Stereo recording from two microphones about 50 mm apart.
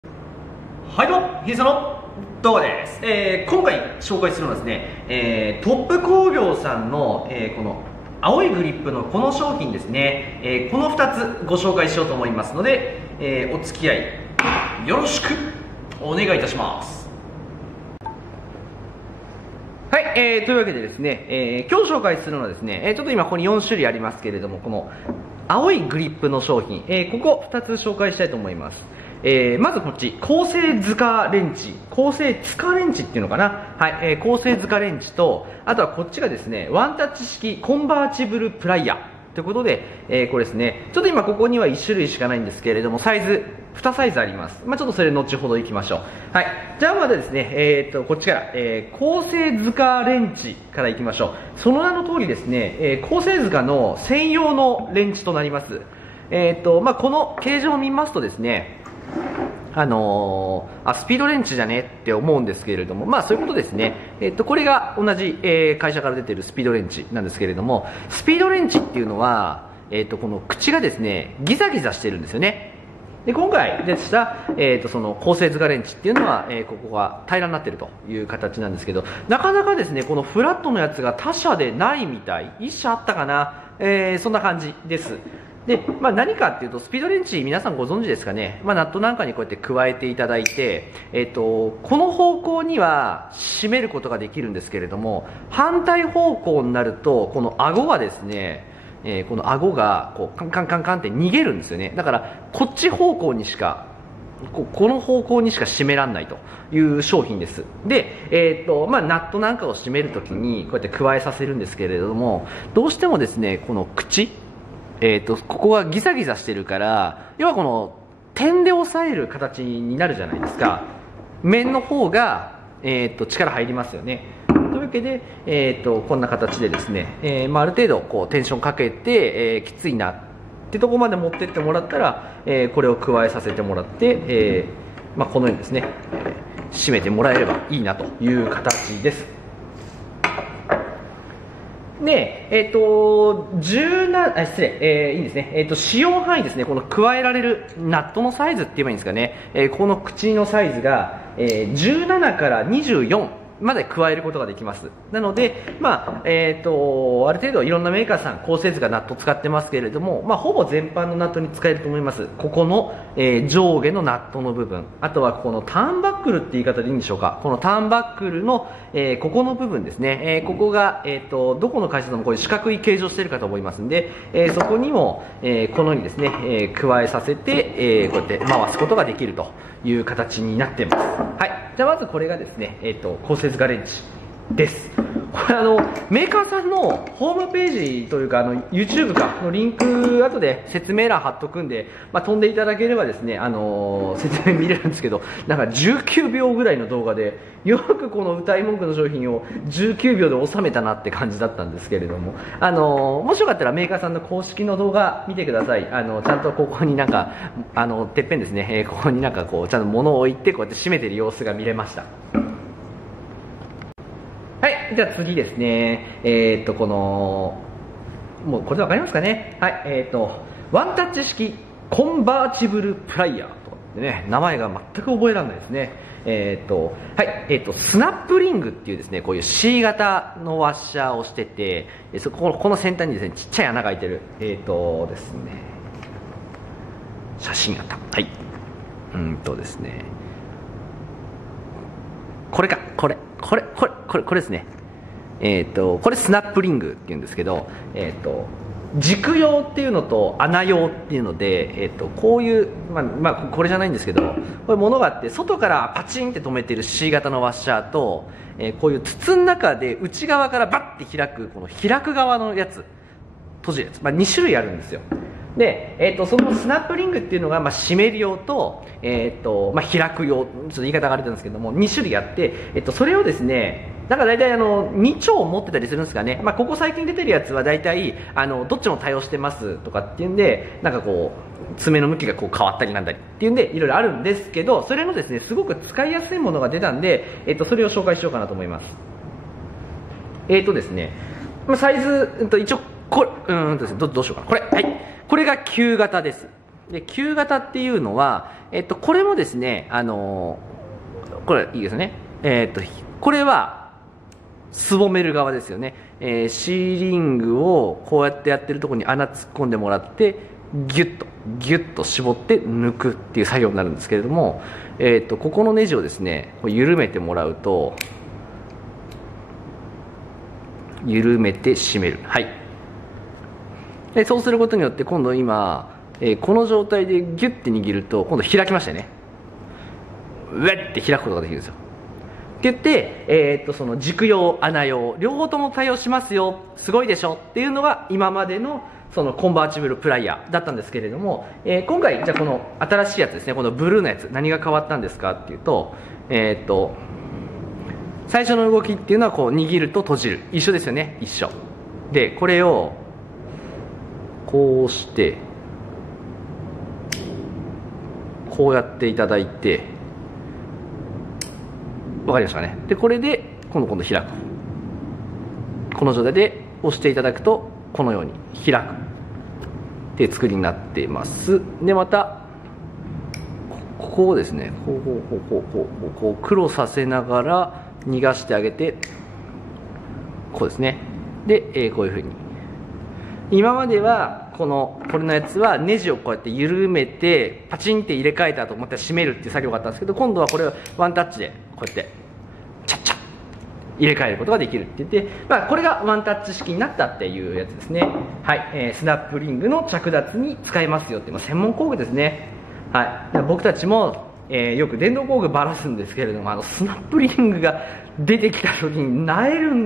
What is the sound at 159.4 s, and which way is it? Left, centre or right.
A man's voice, right.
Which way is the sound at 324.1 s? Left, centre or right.
Right.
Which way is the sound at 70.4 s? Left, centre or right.
Right.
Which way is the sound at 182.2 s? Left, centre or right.
Right.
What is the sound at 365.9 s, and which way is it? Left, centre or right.
Speech, right.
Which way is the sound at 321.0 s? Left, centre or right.
Right.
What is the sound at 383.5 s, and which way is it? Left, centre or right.
A man's voice, right.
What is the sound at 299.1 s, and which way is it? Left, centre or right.
A man's voice, right.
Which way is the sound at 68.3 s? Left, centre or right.
Right.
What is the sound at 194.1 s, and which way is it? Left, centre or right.
Speech, right.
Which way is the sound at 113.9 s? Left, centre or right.
Right.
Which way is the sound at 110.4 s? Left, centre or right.
Right.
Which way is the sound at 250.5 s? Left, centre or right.
Right.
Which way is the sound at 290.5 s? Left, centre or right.
Right.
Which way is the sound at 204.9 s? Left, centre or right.
Right.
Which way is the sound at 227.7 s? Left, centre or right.
Right.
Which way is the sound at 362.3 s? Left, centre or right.
Right.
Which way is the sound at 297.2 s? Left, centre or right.
Right.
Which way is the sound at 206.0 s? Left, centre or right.
Right.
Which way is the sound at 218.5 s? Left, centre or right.
Right.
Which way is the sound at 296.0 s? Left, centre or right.
Right.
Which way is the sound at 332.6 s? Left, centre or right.
Right.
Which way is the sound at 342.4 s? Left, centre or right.
Right.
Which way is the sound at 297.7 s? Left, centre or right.
Right.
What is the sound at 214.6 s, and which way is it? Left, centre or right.
A man's voice, right.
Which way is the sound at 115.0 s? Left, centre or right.
Right.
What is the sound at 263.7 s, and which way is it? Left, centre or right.
A man's voice, right.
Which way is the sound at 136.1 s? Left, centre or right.
Right.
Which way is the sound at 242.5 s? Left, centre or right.
Right.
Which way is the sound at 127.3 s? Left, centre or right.
Right.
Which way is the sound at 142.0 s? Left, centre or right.
Right.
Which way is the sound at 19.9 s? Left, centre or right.
Right.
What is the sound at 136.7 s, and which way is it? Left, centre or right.
A man's voice, right.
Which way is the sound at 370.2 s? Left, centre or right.
Right.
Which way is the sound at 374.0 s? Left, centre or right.
Right.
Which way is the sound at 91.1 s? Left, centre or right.
Right.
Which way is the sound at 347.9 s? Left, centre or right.
Right.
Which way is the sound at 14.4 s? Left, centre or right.
Centre.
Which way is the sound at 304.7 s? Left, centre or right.
Right.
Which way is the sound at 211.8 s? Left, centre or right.
Right.